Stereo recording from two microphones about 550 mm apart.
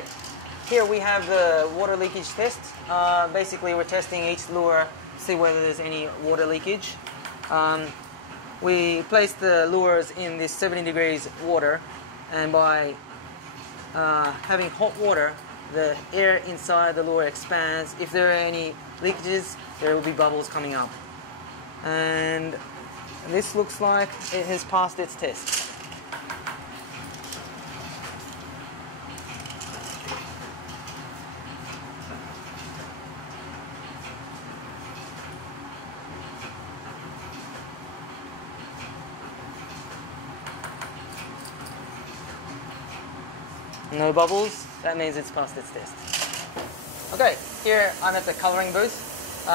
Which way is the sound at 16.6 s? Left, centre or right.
Left.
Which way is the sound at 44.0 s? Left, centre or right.
Centre.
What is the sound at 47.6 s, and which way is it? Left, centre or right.
Speech, left.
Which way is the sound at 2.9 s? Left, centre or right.
Left.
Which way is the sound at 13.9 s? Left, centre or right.
Left.